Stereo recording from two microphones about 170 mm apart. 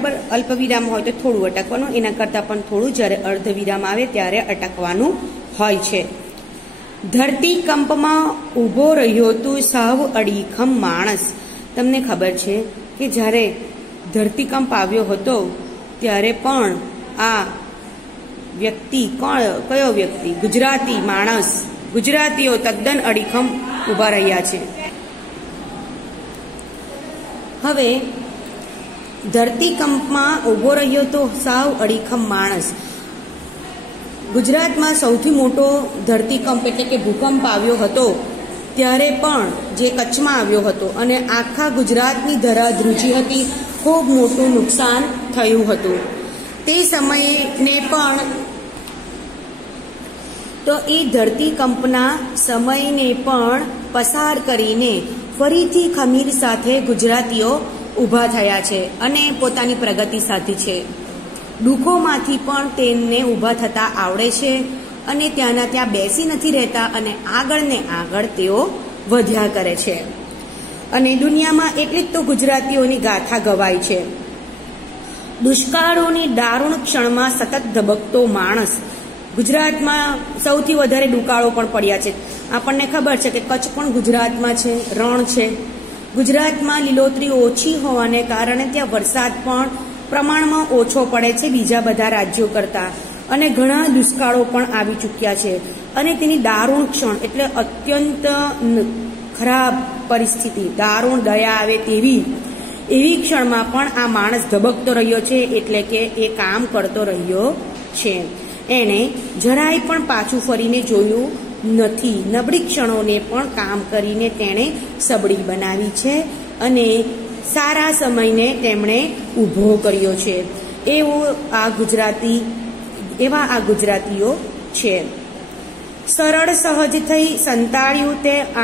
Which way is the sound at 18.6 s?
10° left (ahead or behind).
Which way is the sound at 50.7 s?
15° left (ahead or behind).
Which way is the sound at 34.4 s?
20° left (ahead or behind).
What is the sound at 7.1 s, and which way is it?
A woman's voice, 10° left (ahead or behind).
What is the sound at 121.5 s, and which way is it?
A woman's voice, 15° left (ahead or behind).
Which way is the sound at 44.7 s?
30° left (ahead or behind).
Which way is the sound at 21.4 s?
10° left (ahead or behind).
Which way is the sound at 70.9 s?
15° left (ahead or behind).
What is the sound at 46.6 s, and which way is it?
A woman's voice, 15° left (ahead or behind).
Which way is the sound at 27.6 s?
15° left (ahead or behind).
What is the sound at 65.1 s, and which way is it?
A woman's voice, 15° left (ahead or behind).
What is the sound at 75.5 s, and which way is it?
A woman's voice, 10° left (ahead or behind).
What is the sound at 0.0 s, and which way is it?
A woman's voice, 10° left (ahead or behind).